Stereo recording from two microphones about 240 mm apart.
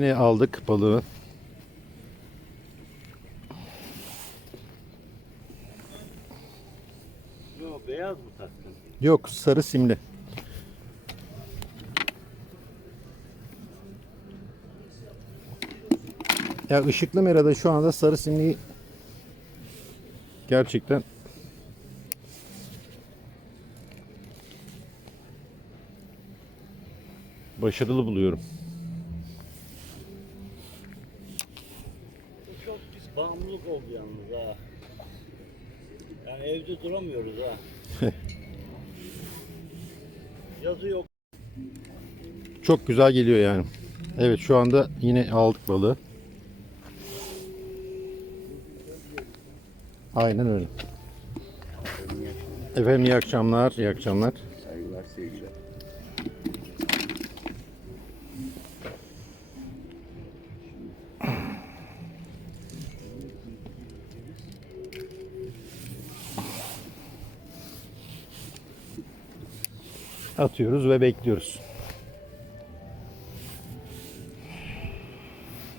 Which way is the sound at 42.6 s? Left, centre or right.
Centre.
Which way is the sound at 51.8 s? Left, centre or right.
Centre.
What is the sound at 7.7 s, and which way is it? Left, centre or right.
Boat, centre.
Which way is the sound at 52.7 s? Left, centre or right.
Centre.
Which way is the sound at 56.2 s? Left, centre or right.
Centre.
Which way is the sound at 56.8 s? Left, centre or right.
Centre.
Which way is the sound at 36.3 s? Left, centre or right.
Right.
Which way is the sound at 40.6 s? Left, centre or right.
Right.